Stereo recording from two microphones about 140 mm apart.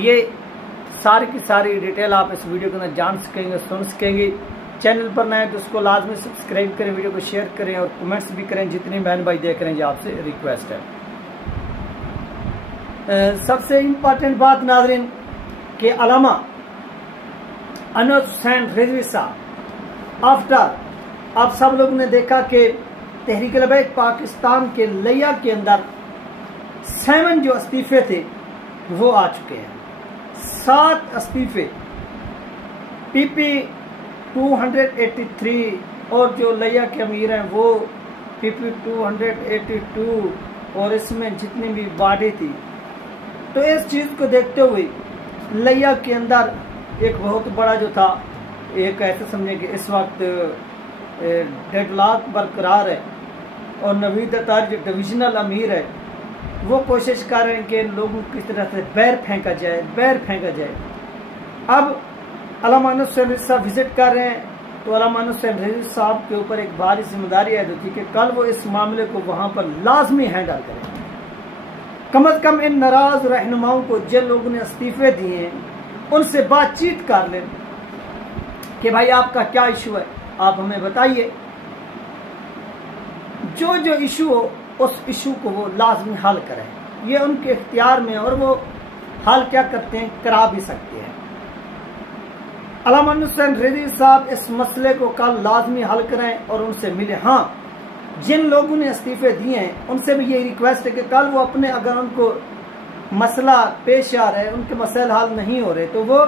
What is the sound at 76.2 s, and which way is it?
A man's voice, 15° left (ahead or behind).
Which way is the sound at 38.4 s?
15° left (ahead or behind).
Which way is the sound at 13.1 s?
15° left (ahead or behind).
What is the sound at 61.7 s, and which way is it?
A woman's voice, 15° left (ahead or behind).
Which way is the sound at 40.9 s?
15° left (ahead or behind).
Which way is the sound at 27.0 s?
15° left (ahead or behind).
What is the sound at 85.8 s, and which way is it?
A woman's voice, 15° left (ahead or behind).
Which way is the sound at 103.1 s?
15° left (ahead or behind).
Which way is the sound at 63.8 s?
15° left (ahead or behind).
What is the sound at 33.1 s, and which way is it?
A woman's voice, 15° left (ahead or behind).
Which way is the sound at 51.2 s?
15° left (ahead or behind).